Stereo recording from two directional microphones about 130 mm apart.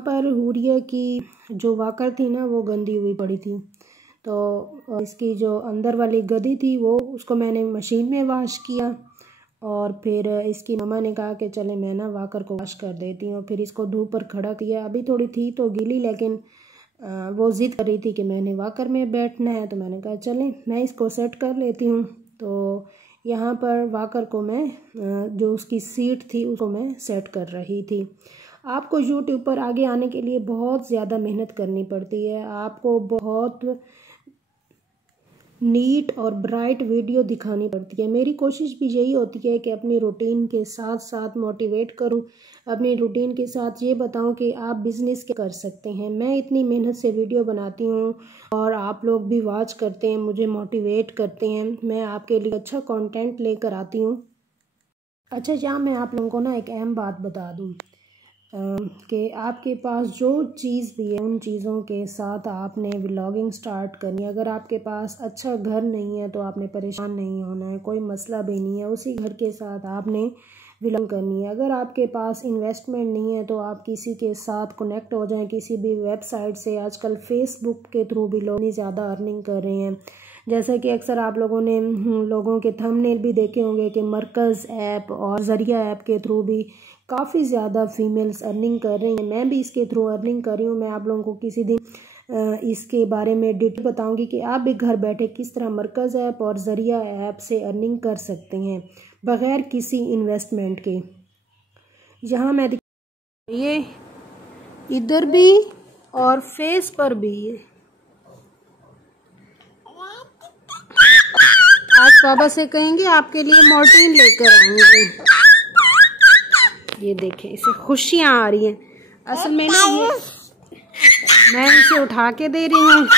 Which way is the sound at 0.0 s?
25° right (ahead or behind).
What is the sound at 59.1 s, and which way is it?
A woman's voice, 25° right (ahead or behind).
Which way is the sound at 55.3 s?
30° right (ahead or behind).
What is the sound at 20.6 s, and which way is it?
A woman's voice, 25° right (ahead or behind).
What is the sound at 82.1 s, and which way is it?
Speech, 15° right (ahead or behind).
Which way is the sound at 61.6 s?
20° right (ahead or behind).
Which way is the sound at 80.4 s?
15° right (ahead or behind).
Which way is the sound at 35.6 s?
25° right (ahead or behind).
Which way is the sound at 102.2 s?
20° right (ahead or behind).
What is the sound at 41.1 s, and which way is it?
A woman's voice, 25° right (ahead or behind).